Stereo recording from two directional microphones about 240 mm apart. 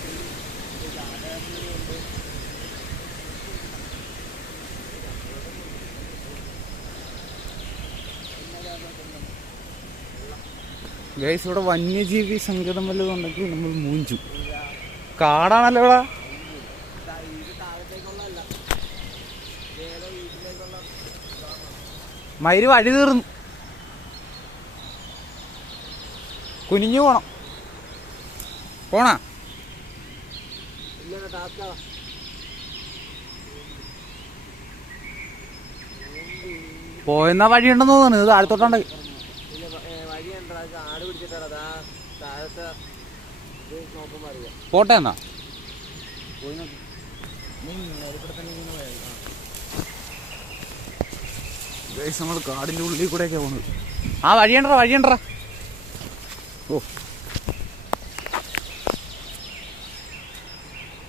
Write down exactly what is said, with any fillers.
Guys, ഇവിടെ വന്യജീവി സങ്കേതം വല്ലതും ഉണ്ടെങ്കിൽ നമ്മൾ മൂഞ്ചു. കാടാണല്ലോ ഇവിടെ. മയില് വഴി തീർന്നു, കുനിഞ്ഞു പോണം. പോണാ പോയെന്നാ വഴി ഉണ്ടെന്ന് തോന്നുന്നു. ഇത് താഴത്തോട്ടാണ്ട് പോട്ടെ എന്നാ. നമ്മൾ കാടിന്റെ ഉള്ളിൽ കൂടെയൊക്കെ പോകുന്നത്. ആ വഴിയണ്ട വഴിയണ്ട. ഓ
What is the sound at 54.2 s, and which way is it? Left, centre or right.
Speech, centre.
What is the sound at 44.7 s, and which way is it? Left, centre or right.
Speech, right.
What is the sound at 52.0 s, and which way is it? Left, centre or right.
Speech, centre.